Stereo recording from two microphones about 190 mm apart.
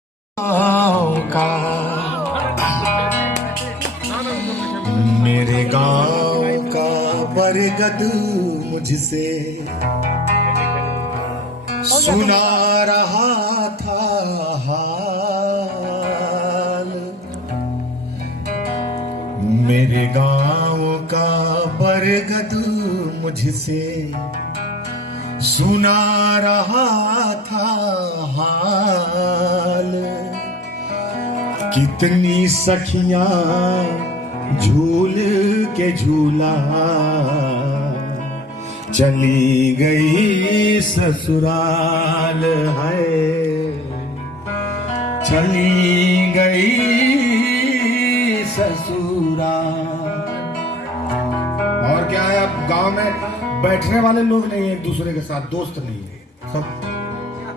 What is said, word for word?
का मेरे गांव का बरगद मुझसे सुना रहा था हाल, मेरे गांव का बरगद मुझसे सुना रहा था हाल। कितनी सखियां झूल के झूला चली गई ससुराल है, चली गई ससुराल। और क्या है, अब गांव में बैठने वाले लोग नहीं है, एक दूसरे के साथ दोस्त नहीं है सब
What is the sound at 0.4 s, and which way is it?
Music, 10° left (ahead or behind).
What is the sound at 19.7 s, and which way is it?
Mantra, 55° right (ahead or behind).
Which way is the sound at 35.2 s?
35° right (ahead or behind).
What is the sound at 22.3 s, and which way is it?
Music, 55° right (ahead or behind).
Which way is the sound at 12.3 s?
55° right (ahead or behind).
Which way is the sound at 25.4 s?
55° right (ahead or behind).